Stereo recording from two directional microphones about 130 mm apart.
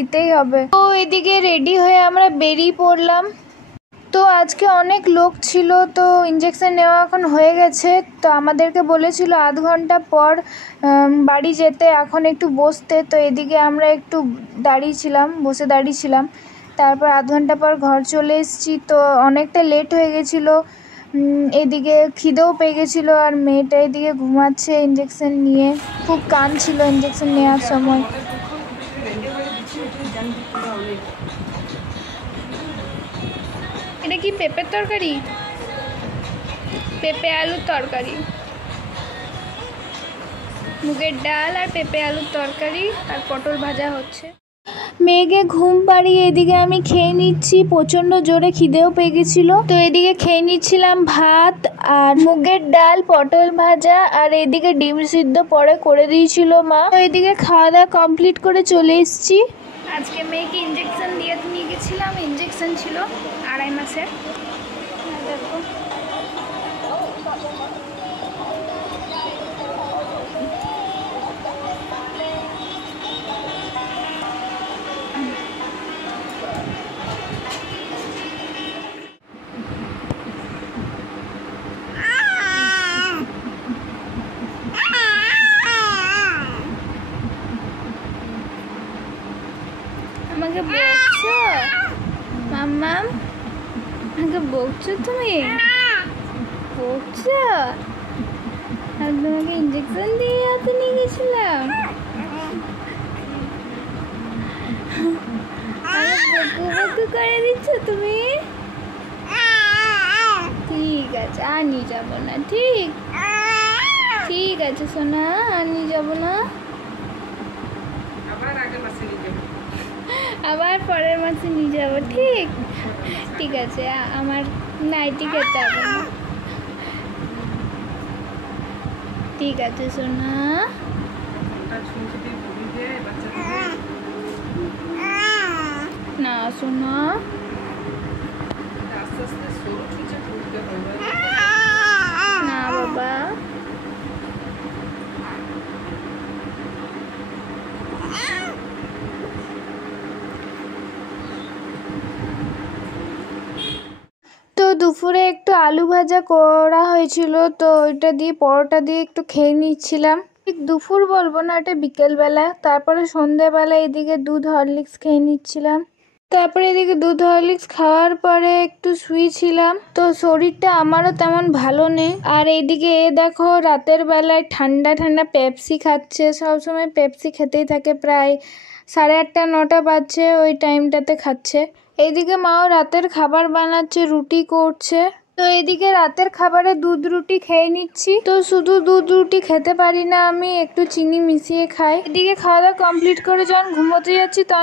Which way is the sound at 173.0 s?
40° left (ahead or behind).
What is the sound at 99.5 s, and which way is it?
Speech, 30° right (ahead or behind).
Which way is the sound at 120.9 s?
65° right (ahead or behind).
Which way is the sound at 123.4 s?
45° right (ahead or behind).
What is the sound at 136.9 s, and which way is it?
Speech, 25° right (ahead or behind).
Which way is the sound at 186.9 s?
10° left (ahead or behind).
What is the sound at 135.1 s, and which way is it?
Babbling, 20° right (ahead or behind).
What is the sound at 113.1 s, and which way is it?
Babbling, 10° right (ahead or behind).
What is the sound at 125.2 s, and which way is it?
Speech, 10° right (ahead or behind).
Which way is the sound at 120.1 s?
40° right (ahead or behind).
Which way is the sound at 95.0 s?
10° right (ahead or behind).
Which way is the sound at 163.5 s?
45° left (ahead or behind).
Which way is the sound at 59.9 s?
10° right (ahead or behind).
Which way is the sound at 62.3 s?
30° right (ahead or behind).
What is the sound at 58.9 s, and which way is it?
Speech, 55° left (ahead or behind).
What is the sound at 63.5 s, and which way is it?
Speech, 5° right (ahead or behind).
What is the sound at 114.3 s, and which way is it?
A woman's voice, 35° right (ahead or behind).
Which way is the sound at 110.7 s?
25° right (ahead or behind).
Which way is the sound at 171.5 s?
45° left (ahead or behind).